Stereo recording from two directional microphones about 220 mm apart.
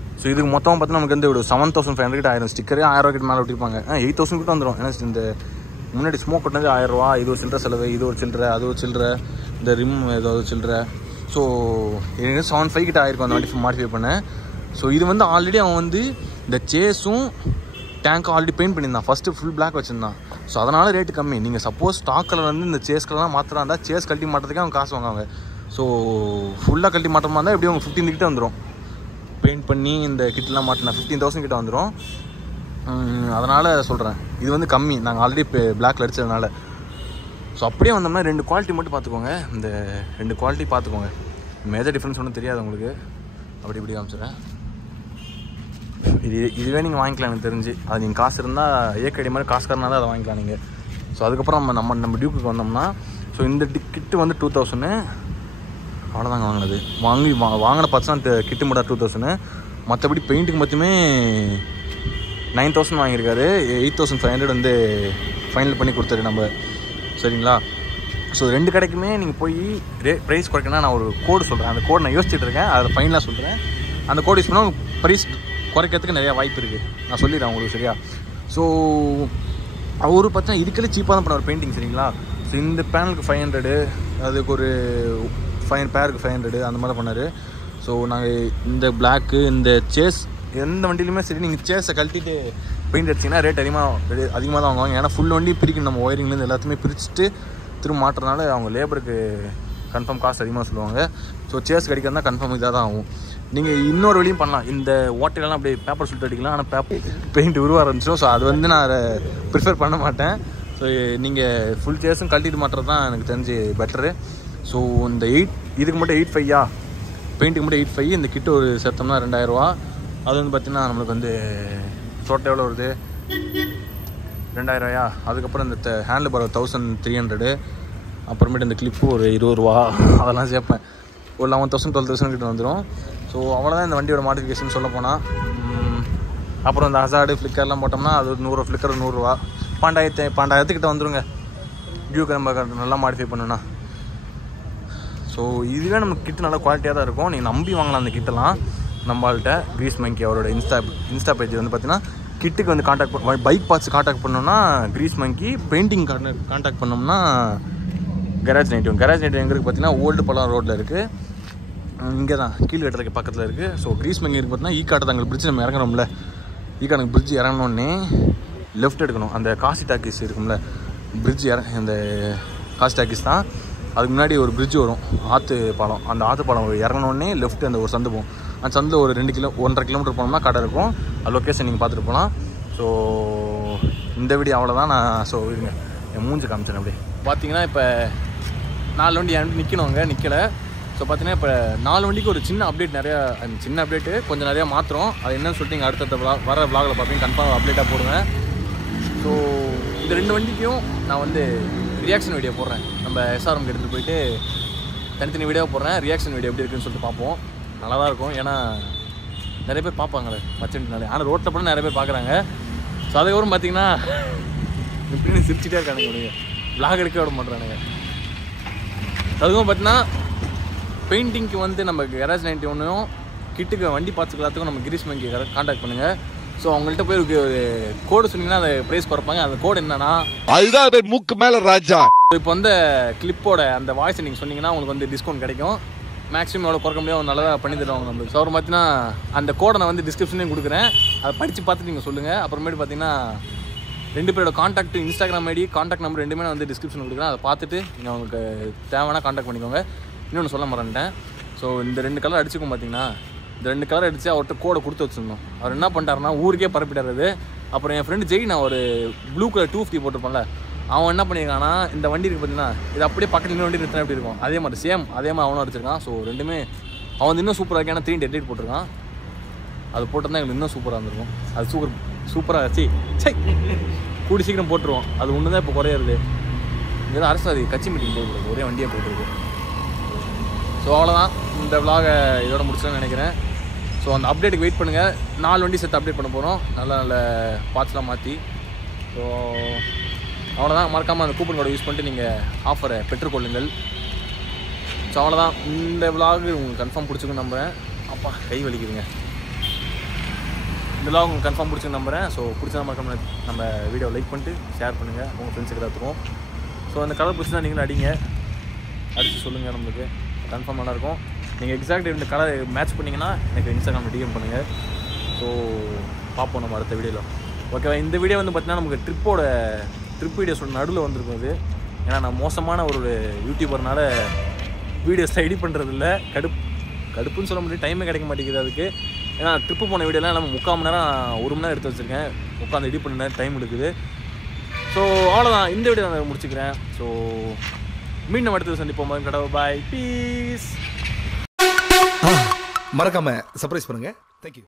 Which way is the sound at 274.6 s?
25° right (ahead or behind).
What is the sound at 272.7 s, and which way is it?
Speech, centre (ahead or behind).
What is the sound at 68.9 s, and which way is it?
Speech, 10° right (ahead or behind).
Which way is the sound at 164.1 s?
20° right (ahead or behind).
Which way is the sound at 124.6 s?
10° right (ahead or behind).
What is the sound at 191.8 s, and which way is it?
Speech, centre (ahead or behind).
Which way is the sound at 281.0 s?
5° left (ahead or behind).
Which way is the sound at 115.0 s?
20° right (ahead or behind).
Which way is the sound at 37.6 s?
20° right (ahead or behind).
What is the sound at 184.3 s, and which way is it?
Speech, 15° right (ahead or behind).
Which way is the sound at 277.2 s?
Centre (ahead or behind).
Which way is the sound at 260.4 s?
20° right (ahead or behind).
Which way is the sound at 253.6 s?
5° left (ahead or behind).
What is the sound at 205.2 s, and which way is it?
Speech, 5° left (ahead or behind).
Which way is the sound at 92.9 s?
10° right (ahead or behind).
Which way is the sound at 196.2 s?
25° right (ahead or behind).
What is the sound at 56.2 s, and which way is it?
Speech, 15° right (ahead or behind).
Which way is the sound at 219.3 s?
Centre (ahead or behind).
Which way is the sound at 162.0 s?
15° right (ahead or behind).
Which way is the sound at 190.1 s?
25° right (ahead or behind).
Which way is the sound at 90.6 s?
10° right (ahead or behind).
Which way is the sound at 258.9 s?
25° right (ahead or behind).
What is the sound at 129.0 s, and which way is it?
Speech, centre (ahead or behind).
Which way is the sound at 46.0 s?
10° right (ahead or behind).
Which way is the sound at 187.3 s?
5° left (ahead or behind).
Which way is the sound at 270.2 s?
5° left (ahead or behind).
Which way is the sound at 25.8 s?
30° right (ahead or behind).